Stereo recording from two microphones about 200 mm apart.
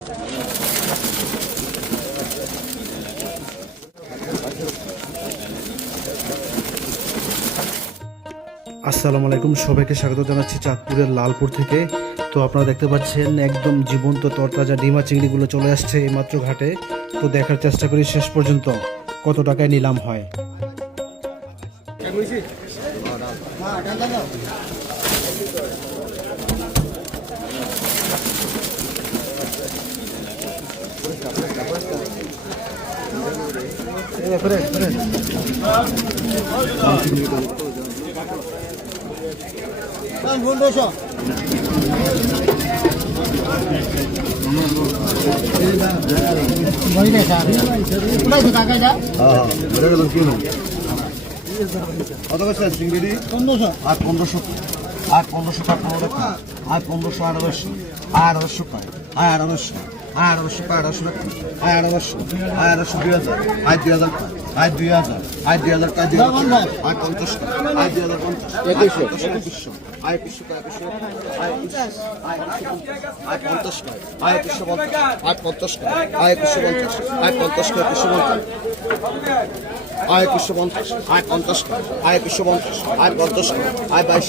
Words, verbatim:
আসসালামু আলাইকুম, সবাইকে স্বাগত জানাচ্ছি চাঁদপুরের লালপুর থেকে। তো আপনারা দেখতে পাচ্ছেন একদম জীবন্ত তরতাজা ডিমা চিংড়িগুলো চলে আসছে এইমাত্র ঘাটে। তো দেখার চেষ্টা করি শেষ পর্যন্ত কত টাকায় নিলাম হয়। পনেরোশো আট পনেরোশো আট পনেরোশো টাকা আট পনেরোশো আঠারোশো আঠারোশো টাকা আয় আঠারোশো আয় আঠারোশো আঠারোশো টাকা আয় আঠারোশো আয় আঠারোশো দুই হাজার আয় দুই হাজার টাকা আয় দুই হাজার আয় দুই হাজার টাকা দুই হাজার আয় পঞ্চাশ টাকা আয় দুই হাজার পঞ্চাশ একুশশো একুশশো আয় একুশশো টাকা একুশশো আয় আয় পঞ্চাশ টাকা আয় একুশশো পঞ্চাশ আয় পঞ্চাশ টাকা আয় একুশশো পঞ্চাশ আয় পঞ্চাশ টাকা একুশশো পঞ্চাশ আয় একুশশো পঞ্চাশ আয় পঞ্চাশ টাকা আয় একুশশো পঞ্চাশ আয় পঞ্চাশ টাকা আয় বাইশ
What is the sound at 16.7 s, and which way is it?
Speech, centre (ahead or behind).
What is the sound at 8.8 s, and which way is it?
Speech, 30° right (ahead or behind).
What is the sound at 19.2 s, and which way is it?
Speech, 30° right (ahead or behind).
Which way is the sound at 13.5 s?
Centre (ahead or behind).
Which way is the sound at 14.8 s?
35° right (ahead or behind).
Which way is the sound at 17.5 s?
35° right (ahead or behind).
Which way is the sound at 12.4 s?
30° right (ahead or behind).